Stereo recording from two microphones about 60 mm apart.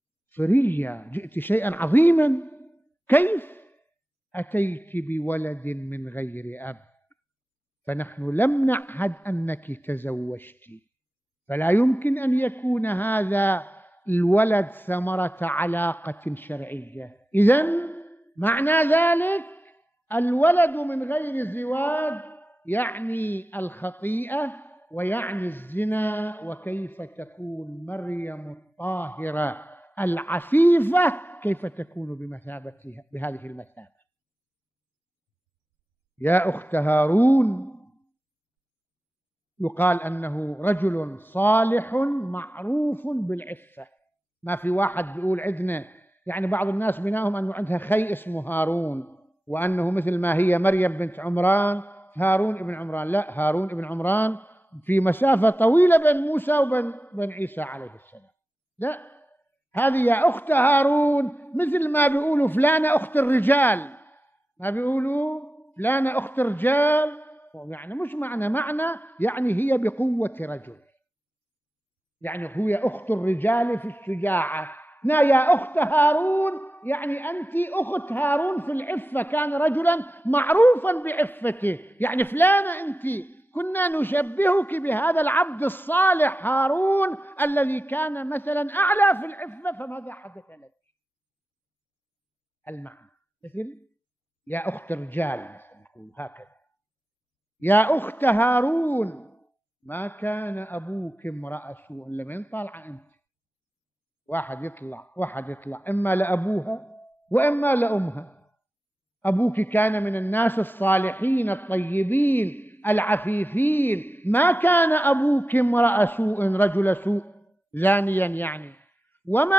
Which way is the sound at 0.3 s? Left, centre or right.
Left.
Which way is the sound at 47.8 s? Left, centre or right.
Left.